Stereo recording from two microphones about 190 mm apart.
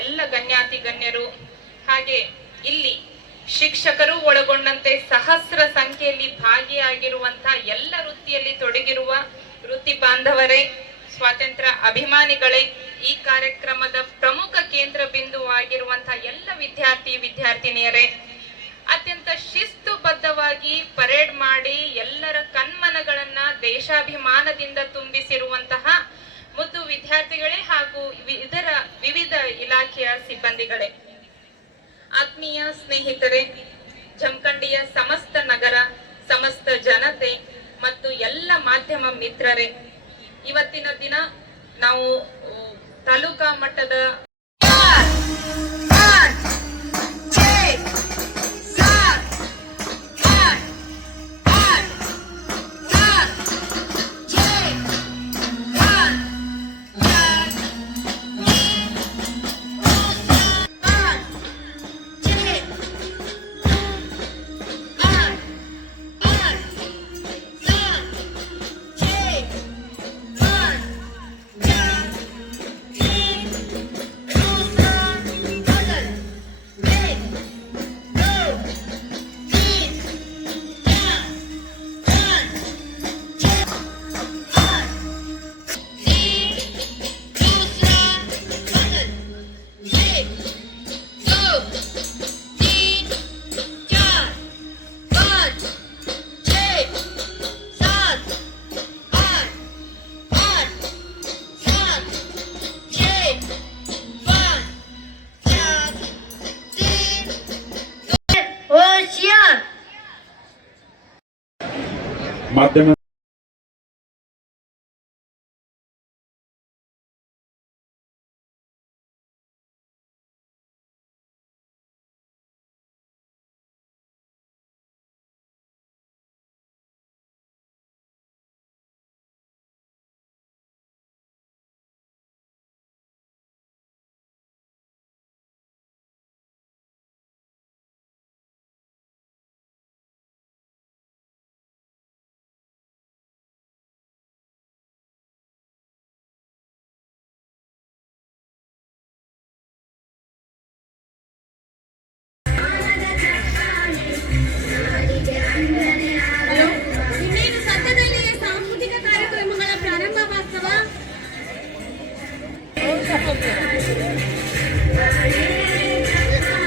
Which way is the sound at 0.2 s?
70° left (ahead or behind).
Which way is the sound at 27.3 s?
70° left (ahead or behind).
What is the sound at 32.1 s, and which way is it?
A woman's voice, 70° left (ahead or behind).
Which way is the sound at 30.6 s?
70° left (ahead or behind).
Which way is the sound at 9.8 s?
75° left (ahead or behind).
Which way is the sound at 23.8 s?
70° left (ahead or behind).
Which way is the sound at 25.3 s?
65° left (ahead or behind).